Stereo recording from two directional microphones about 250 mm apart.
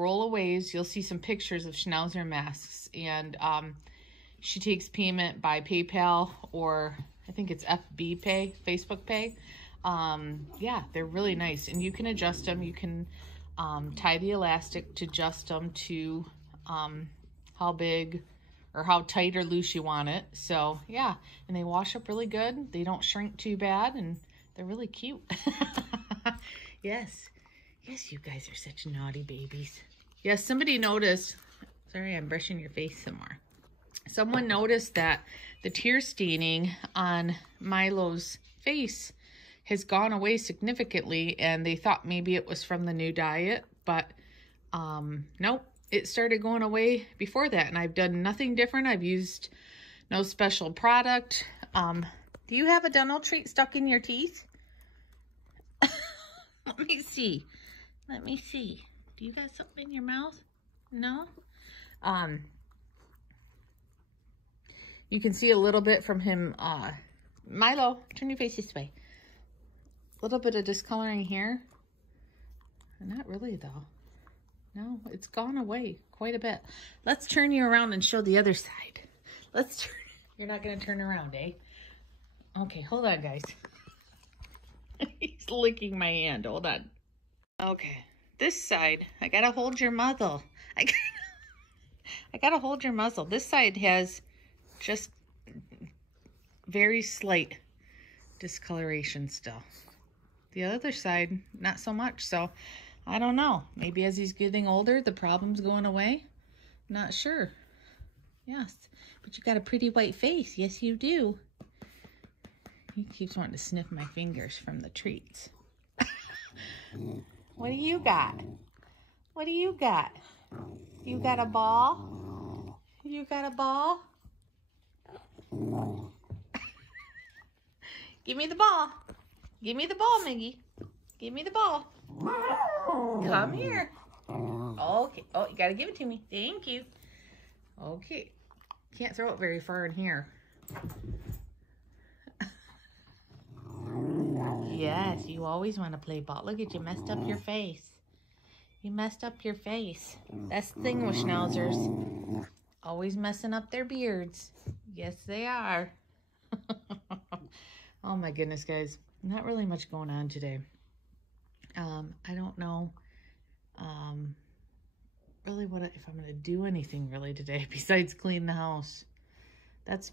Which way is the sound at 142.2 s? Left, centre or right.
Centre.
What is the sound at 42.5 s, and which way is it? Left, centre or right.
A woman's voice, centre.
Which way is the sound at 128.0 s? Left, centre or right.
Centre.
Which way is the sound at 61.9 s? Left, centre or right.
Centre.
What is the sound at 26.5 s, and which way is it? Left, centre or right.
Speech, right.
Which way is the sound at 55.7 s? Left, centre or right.
Centre.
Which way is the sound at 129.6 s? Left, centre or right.
Centre.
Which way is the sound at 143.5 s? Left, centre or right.
Centre.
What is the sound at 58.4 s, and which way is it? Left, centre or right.
A woman's voice, left.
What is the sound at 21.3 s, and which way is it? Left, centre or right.
Speech, centre.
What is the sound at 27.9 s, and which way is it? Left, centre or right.
Speech, centre.